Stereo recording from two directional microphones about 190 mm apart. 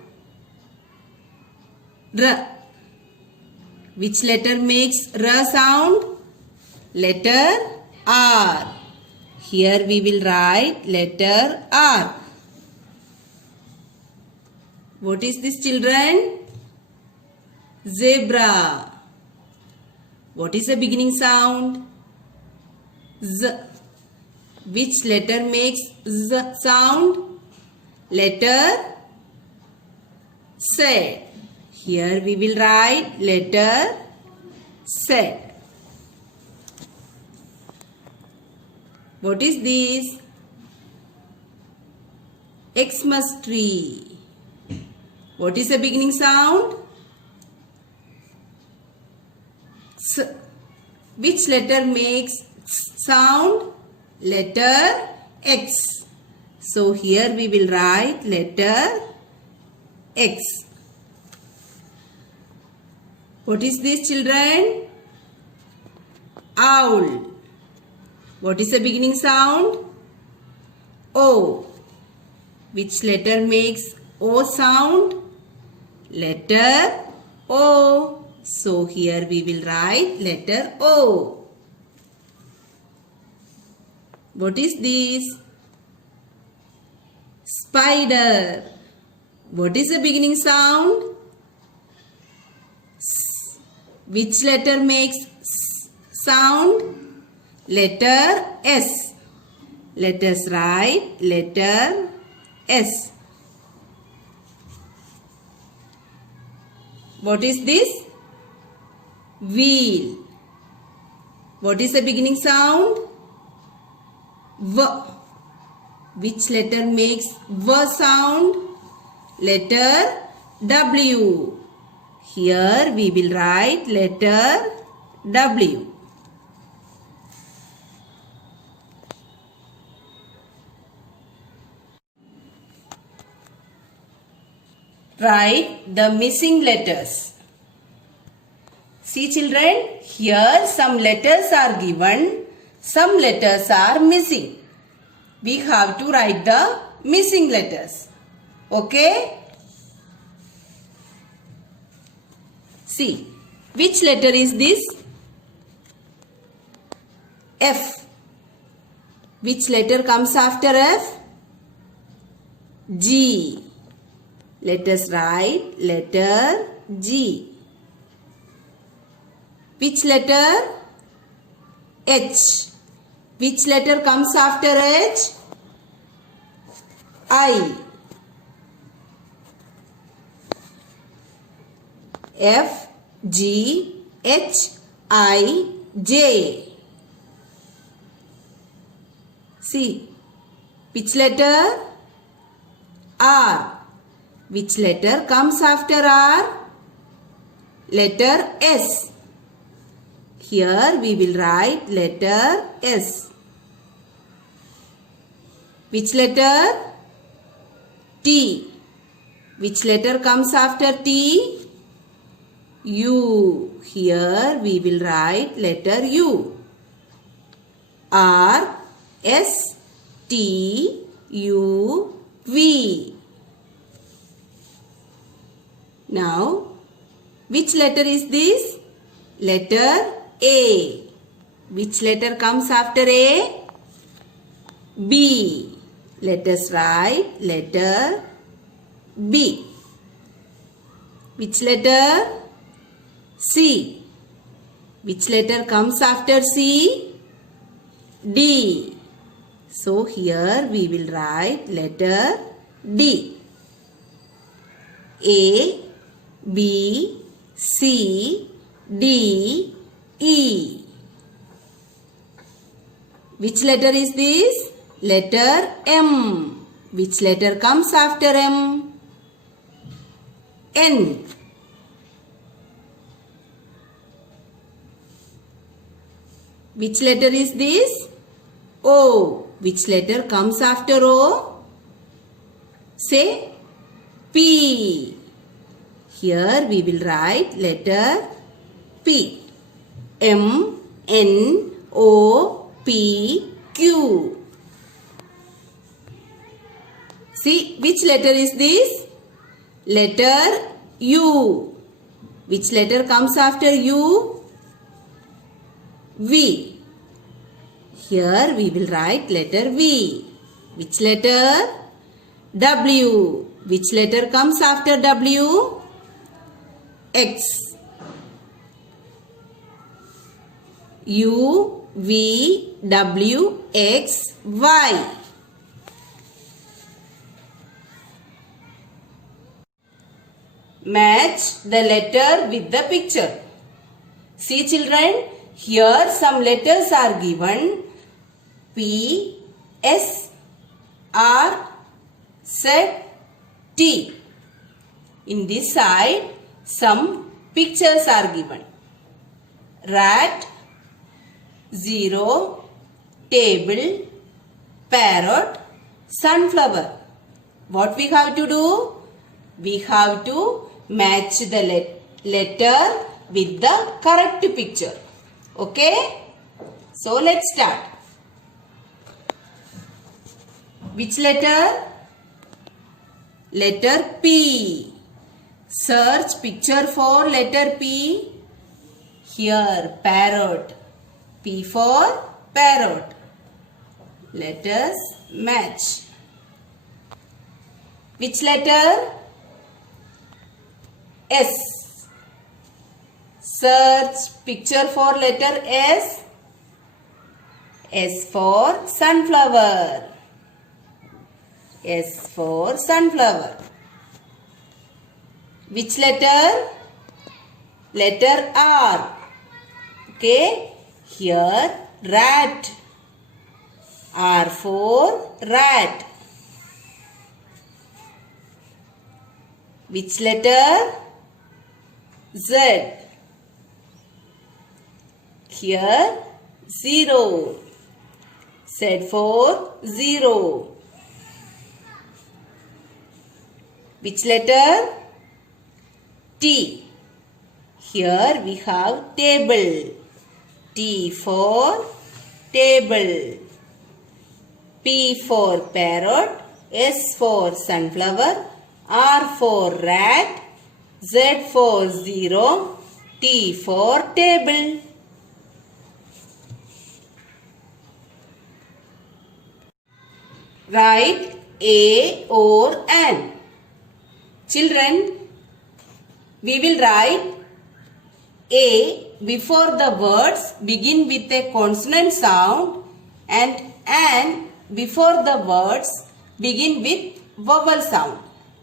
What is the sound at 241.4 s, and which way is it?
A woman's voice, 65° right (ahead or behind).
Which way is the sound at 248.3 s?
65° right (ahead or behind).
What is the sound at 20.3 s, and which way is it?
A woman's voice, 65° right (ahead or behind).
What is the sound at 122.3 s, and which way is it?
A man's voice, 65° right (ahead or behind).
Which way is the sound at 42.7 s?
65° right (ahead or behind).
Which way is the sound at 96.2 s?
65° right (ahead or behind).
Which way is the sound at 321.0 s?
60° right (ahead or behind).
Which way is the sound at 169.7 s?
65° right (ahead or behind).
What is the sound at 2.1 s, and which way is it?
Speech, 60° right (ahead or behind).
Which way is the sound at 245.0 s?
65° right (ahead or behind).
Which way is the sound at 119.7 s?
65° right (ahead or behind).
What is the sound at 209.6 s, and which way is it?
A woman's voice, 60° right (ahead or behind).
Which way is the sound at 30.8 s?
60° right (ahead or behind).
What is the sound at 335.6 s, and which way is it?
A woman's voice, 50° right (ahead or behind).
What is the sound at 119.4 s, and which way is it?
Speech, 65° right (ahead or behind).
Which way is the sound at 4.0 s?
60° right (ahead or behind).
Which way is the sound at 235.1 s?
65° right (ahead or behind).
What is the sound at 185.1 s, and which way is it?
A woman's voice, 60° right (ahead or behind).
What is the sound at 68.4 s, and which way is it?
A woman's voice, 65° right (ahead or behind).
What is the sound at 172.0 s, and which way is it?
A woman's voice, 65° right (ahead or behind).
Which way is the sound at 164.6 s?
65° right (ahead or behind).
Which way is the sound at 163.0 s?
65° right (ahead or behind).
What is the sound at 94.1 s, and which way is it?
A woman's voice, 65° right (ahead or behind).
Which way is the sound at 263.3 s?
60° right (ahead or behind).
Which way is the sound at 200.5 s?
65° right (ahead or behind).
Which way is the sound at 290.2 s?
65° right (ahead or behind).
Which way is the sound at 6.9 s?
65° right (ahead or behind).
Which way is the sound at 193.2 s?
65° right (ahead or behind).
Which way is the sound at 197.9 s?
60° right (ahead or behind).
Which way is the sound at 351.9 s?
55° right (ahead or behind).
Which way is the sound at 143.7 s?
55° right (ahead or behind).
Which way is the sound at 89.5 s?
65° right (ahead or behind).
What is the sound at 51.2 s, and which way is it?
A woman's voice, 65° right (ahead or behind).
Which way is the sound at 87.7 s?
65° right (ahead or behind).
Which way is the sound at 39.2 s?
65° right (ahead or behind).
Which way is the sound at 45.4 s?
65° right (ahead or behind).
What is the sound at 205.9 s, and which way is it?
A woman's voice, 65° right (ahead or behind).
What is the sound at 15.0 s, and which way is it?
A woman's voice, 65° right (ahead or behind).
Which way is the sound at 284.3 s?
60° right (ahead or behind).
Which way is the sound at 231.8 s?
60° right (ahead or behind).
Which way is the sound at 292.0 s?
65° right (ahead or behind).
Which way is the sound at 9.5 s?
55° right (ahead or behind).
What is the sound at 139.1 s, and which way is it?
A woman's voice, 50° right (ahead or behind).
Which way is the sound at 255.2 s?
65° right (ahead or behind).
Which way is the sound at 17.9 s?
65° right (ahead or behind).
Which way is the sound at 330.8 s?
50° right (ahead or behind).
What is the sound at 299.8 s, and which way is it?
A woman's voice, 60° right (ahead or behind).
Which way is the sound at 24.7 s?
65° right (ahead or behind).